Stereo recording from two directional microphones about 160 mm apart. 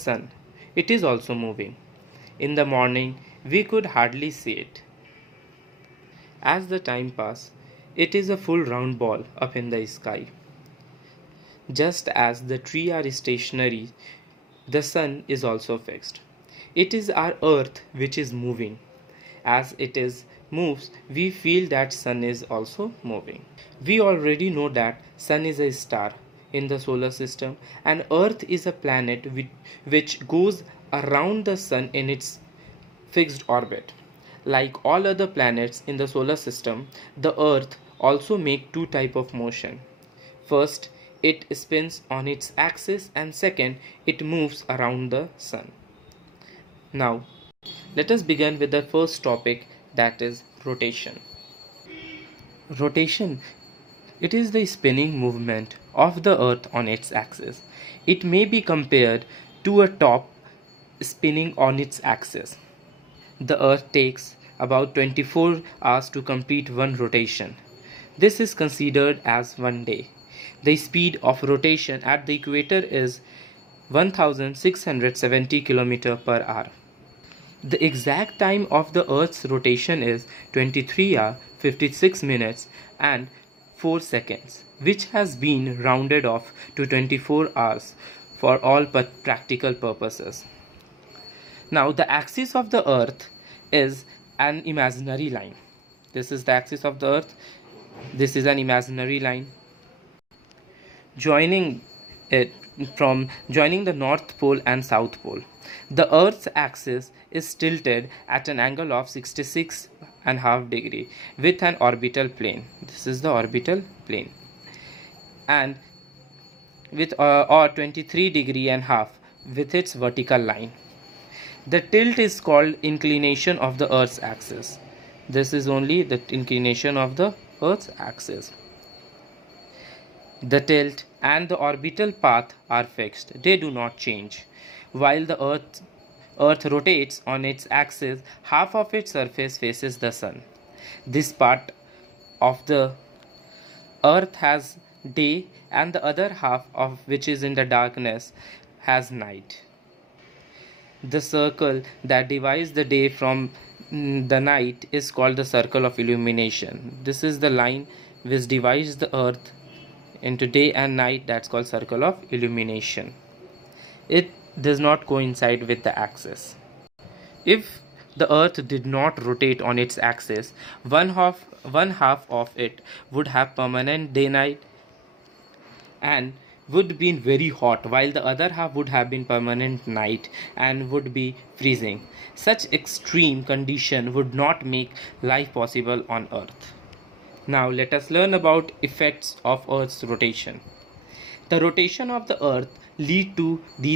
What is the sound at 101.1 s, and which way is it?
Speech, 15° right (ahead or behind).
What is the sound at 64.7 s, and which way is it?
Speech, 20° right (ahead or behind).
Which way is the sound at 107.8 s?
25° right (ahead or behind).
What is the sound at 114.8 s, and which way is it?
Train wheels squealing, 25° right (ahead or behind).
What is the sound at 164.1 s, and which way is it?
Speech, 25° right (ahead or behind).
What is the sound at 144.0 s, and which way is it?
Speech, 30° right (ahead or behind).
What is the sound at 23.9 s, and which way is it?
Speech, 25° right (ahead or behind).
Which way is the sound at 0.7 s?
20° right (ahead or behind).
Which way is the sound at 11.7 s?
25° right (ahead or behind).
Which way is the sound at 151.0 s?
25° right (ahead or behind).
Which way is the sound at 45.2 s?
25° right (ahead or behind).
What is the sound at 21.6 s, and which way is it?
Speech, 25° right (ahead or behind).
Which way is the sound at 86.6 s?
15° right (ahead or behind).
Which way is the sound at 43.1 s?
30° right (ahead or behind).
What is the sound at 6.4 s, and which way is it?
Speech, 25° right (ahead or behind).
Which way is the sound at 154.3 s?
30° right (ahead or behind).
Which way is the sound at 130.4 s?
25° right (ahead or behind).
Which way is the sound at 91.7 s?
25° right (ahead or behind).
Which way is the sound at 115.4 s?
25° right (ahead or behind).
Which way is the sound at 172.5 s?
35° right (ahead or behind).